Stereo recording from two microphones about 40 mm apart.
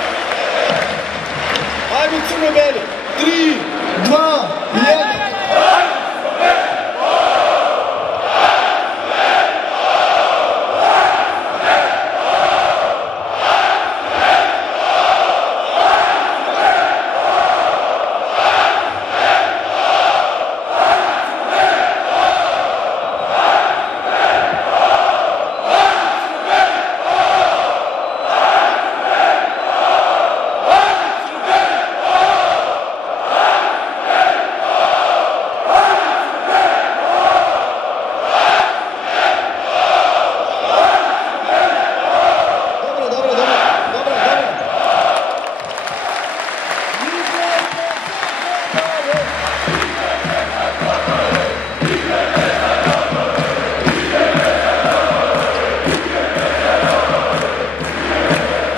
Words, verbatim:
Hajde crno-beli, tri, dva, jedan.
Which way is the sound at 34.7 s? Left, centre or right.
Left.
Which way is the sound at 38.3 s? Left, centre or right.
Centre.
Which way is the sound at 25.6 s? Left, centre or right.
Centre.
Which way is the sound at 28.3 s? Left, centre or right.
Left.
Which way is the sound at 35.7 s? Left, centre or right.
Right.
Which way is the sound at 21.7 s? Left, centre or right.
Right.